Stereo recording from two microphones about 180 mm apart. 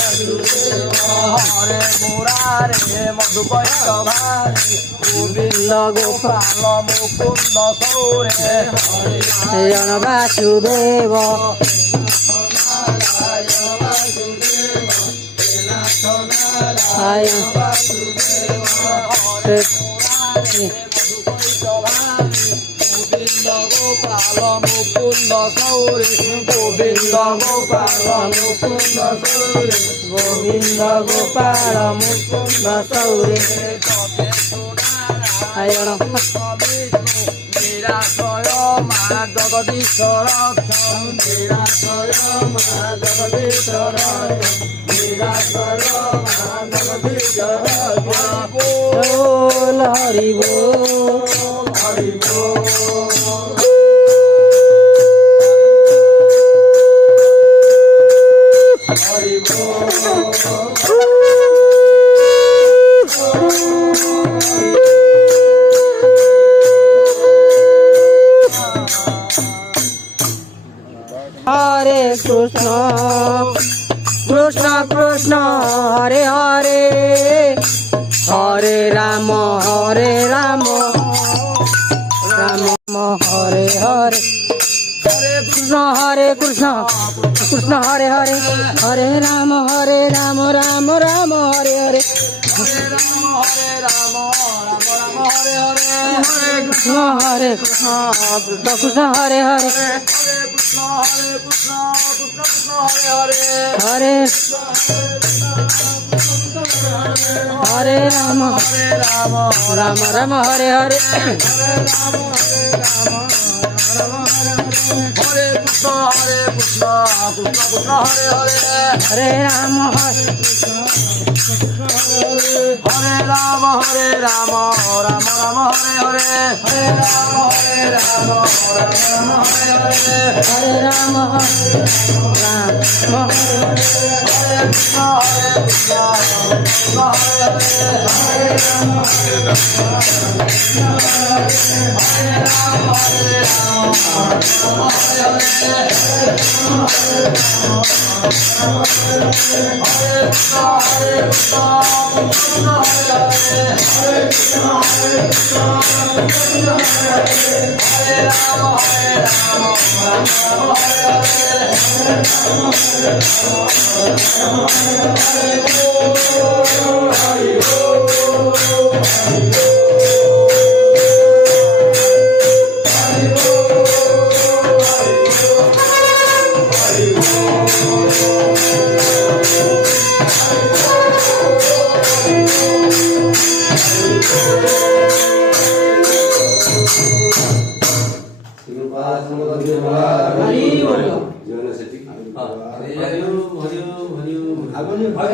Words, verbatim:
হরে মুরারে মধুকৈট ভারে গোবিন্দ গোপাল মুকুন্দ সৌরে জন বাসুদেব গোপাল মুকুন্দ সৌরে গোবিন্দ গোপাল মুকুন্দ সৌরে গোবিন্দ গোপাল মুকুন্দ সৌরে নিরাশয় মা জগদীশ্বর নিরাশয় মা জগদীশ্বর নিরাশয় মা জগদীশ্বর বল হরি বল হরি বল হরি হরে কৃষ্ণ কৃষ্ণ কৃষ্ণ হরে হরে হরে রাম হরে রাম রাম হরে হরে হরে কৃষ্ণ হরে কৃষ্ণ কৃষ্ণ হরে হরে হরে রাম হরে রাম রাম রাম হরে হরে হরে রাম হরে রাম রাম রাম হরে হরে হরে কৃষ্ণ হরে কৃষ্ণ কৃষ্ণ কৃষ্ণ হরে হরে হরে কৃষ্ণ হরে কৃষ্ণ কৃষ্ণ কৃষ্ণ হরে হরে হরে হরে রাম হরে রাম রাম রাম হরে হরে হরে রাম হরে রাম হরে কৃষ্ণ হরে কৃষ্ণ কৃষ্ণ কৃষ্ণ হরে হরে হরে রাম হরে হরে রাম হরে রাম রাম রাম হরে হরে হরে রাম হরে রাম রাম রাম হরে হরে হরে রাম হরে রাম হরে হরে কৃষ্ণ হরে কৃষ্ণ কৃষ্ণ হরে হরে হরে রাম হরে রাম হরে রাম হরে রাম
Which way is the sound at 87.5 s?
10° left (ahead or behind).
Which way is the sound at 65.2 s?
20° left (ahead or behind).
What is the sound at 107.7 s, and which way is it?
Music, 5° left (ahead or behind).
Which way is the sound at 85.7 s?
5° right (ahead or behind).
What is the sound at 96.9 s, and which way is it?
Music, 5° right (ahead or behind).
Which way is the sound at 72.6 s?
Centre (ahead or behind).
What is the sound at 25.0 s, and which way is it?
Music, 25° right (ahead or behind).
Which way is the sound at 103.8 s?
5° left (ahead or behind).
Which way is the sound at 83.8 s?
20° right (ahead or behind).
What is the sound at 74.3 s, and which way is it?
Music, centre (ahead or behind).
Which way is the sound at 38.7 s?
20° left (ahead or behind).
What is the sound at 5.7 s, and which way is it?
Music, 5° left (ahead or behind).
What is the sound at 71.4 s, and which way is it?
Music, centre (ahead or behind).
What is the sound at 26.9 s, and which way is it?
Music, centre (ahead or behind).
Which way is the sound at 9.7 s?
10° right (ahead or behind).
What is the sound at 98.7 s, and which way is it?
Music, 5° right (ahead or behind).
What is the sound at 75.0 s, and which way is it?
Music, 10° left (ahead or behind).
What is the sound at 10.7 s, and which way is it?
Music, 15° right (ahead or behind).